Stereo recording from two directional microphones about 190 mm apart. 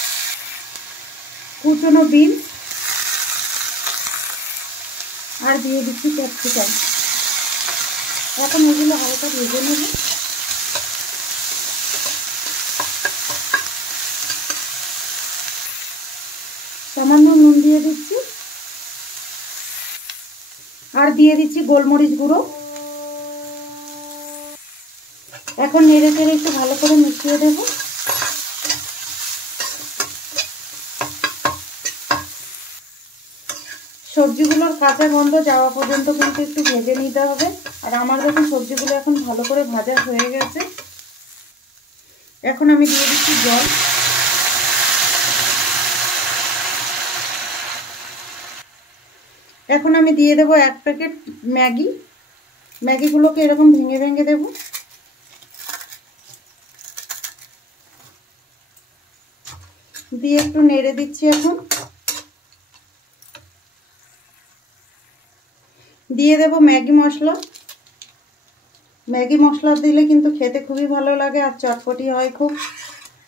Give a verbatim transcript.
কুচনো বিনস আর দিয়ে দিচ্ছি ক্যাপসিকাম। এখন এগুলো হালকা ভেজে নেব। সামান্য নুন দিয়ে দিচ্ছি আর দিয়ে দিচ্ছি গোলমরিচ গুঁড়ো। এখন নেড়ে চেড়ে একটু ভালো করে মিশিয়ে দেব। সবজিগুলোর কাঁচা গন্ধ যাওয়া পর্যন্ত কিন্তু একটু ভেজে নিতে হবে। আর আমার দেখুন সবজিগুলো এখন ভালো করে ভাজা হয়ে গেছে। এখন আমি দিয়ে দিচ্ছি জল। এখন আমি দিয়ে দেবো এক প্যাকেট ম্যাগি। ম্যাগিগুলোকে এরকম ভেঙে ভেঙে দেব। দিয়ে একটু নেড়ে দিচ্ছি। এখন দিয়ে দেব ম্যাগি মশলা। ম্যাগি মশলা দিলে কিন্তু খেতে খুবই ভালো লাগে আর চটপটি হয় খুব।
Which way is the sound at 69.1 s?
45° left (ahead or behind).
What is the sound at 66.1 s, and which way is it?
Speech, 55° left (ahead or behind).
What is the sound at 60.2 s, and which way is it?
Speech, 45° left (ahead or behind).